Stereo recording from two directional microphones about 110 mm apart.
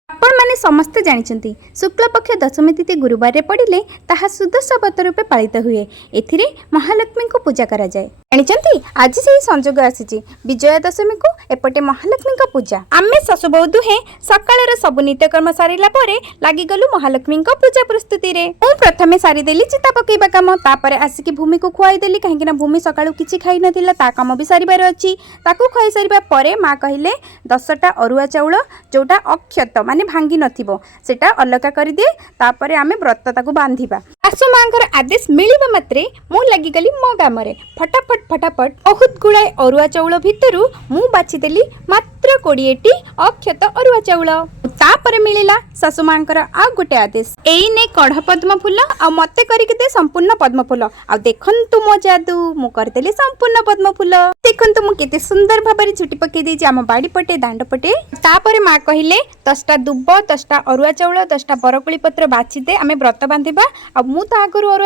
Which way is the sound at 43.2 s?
40° right (ahead or behind).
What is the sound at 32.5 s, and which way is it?
A woman's voice, 20° right (ahead or behind).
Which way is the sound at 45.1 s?
30° right (ahead or behind).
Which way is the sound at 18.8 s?
35° right (ahead or behind).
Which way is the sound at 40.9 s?
25° right (ahead or behind).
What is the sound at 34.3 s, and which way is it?
Speech, 40° right (ahead or behind).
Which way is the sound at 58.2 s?
45° right (ahead or behind).